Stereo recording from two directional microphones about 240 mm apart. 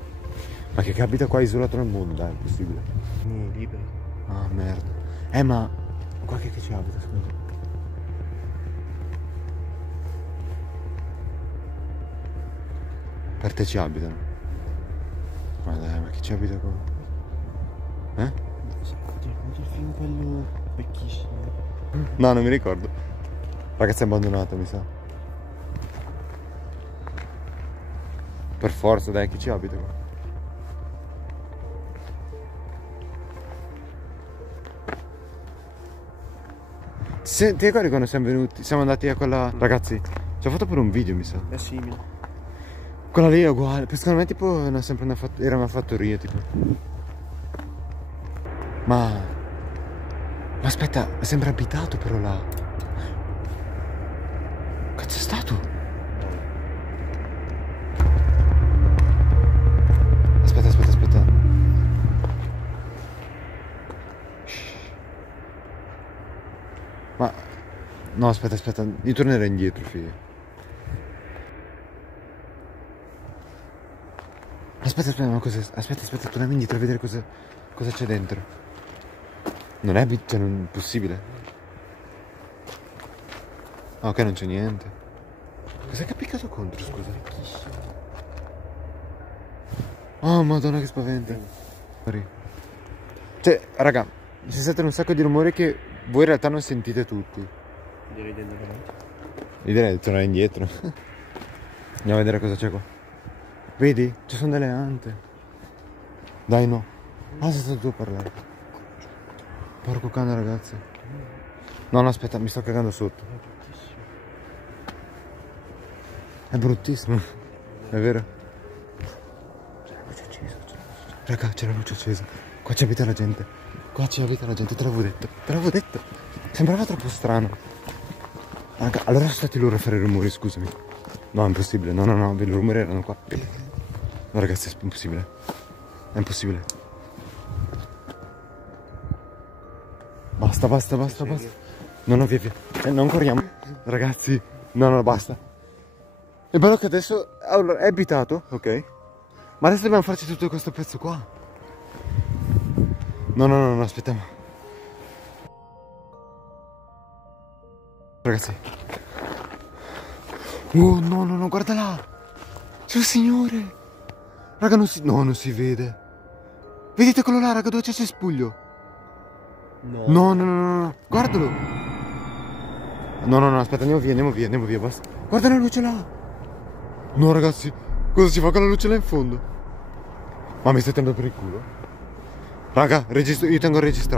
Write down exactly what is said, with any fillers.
Ma che capita qua isolato nel mondo, dai, è possibile. Mm, libero. Ah, merda. Eh, ma qua che, che ci abita, scusa? Per te ci abitano? Ma dai, ma chi ci abita qua? Eh? Il film quello vecchissimo. No, non mi ricordo. Ragazzi, è abbandonato, mi sa. Per forza, dai, chi ci abita qua? Se, ti ricordi quando siamo venuti? Siamo andati a quella... Ragazzi, ci ha fatto pure un video, mi sa. È simile. Quella lì è uguale. Secondo me tipo una, sempre una fatt... era una fattoria, tipo. Ma... Ma aspetta, sembra abitato però là. Cazzo è stato? Aspetta, aspetta, aspetta. Ma... No, aspetta, aspetta. Io tornerò indietro, figlio. Aspetta, aspetta, ma cosa... Aspetta, aspetta, torniamo indietro a vedere cosa... Cosa c'è dentro. Non è... Cioè, non è possibile. Ah, ok, non c'è niente. Cos'è che ha piccato contro, scusa? Oh, madonna che spaventa. Cioè, raga, ci sono stati un sacco di rumori che voi in realtà non sentite tutti. Direi di andare avanti. Io direi di tornare indietro. Andiamo a vedere cosa c'è qua. Vedi? Ci sono delle ante. Dai, no. Ah, sei stato tu a parlare. Porco cane, ragazzi. No, no, aspetta, mi sto cagando sotto. È bruttissimo. È vero? C'è la luce accesa. Raga, c'è la luce accesa. Qua ci abita la gente. Qua ci abita la gente, te l'avevo detto. Te l'avevo detto. Sembrava troppo strano. Raga, allora sono stati loro a fare i rumori, scusami. No, è impossibile. No, no, no, i rumori erano qua. No, ragazzi, è impossibile. È impossibile. Basta, basta, basta, basta. No, no, via, via. Eh, non corriamo. Ragazzi, no, no, basta. È bello che adesso... Allora, è abitato, ok. Ma adesso dobbiamo farci tutto questo pezzo qua. No, no, no, no, aspettiamo. Ragazzi. Oh, no, no, no, guarda là. C'è un signore. Raga, non si... No, non si vede. Vedete quello là, raga, dove c'è cespuglio? No. No, no, no, no, guardalo. No, no, no, aspetta, andiamo via, andiamo via, andiamo via, basta. Guarda la luce là. No, ragazzi, cosa si fa con la luce là in fondo? Ma mi stai tenendo per il culo? Raga, registro, io tengo a registrare.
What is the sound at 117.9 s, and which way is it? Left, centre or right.
Speech, centre.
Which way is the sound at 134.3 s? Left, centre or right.
Centre.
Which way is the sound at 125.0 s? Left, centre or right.
Centre.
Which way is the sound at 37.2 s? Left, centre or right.
Centre.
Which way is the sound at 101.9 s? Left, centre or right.
Centre.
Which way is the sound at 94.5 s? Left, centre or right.
Centre.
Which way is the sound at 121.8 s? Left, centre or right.
Centre.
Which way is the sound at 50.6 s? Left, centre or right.
Centre.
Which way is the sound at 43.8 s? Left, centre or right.
Centre.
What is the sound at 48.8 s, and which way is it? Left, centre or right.
Speech, centre.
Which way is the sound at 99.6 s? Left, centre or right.
Centre.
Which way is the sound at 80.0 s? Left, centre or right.
Centre.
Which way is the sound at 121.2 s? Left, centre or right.
Centre.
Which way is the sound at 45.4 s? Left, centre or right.
Centre.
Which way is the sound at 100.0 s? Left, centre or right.
Left.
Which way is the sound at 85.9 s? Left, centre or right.
Centre.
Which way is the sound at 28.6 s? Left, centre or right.
Centre.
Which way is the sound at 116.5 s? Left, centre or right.
Centre.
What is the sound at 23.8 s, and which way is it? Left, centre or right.
Speech, centre.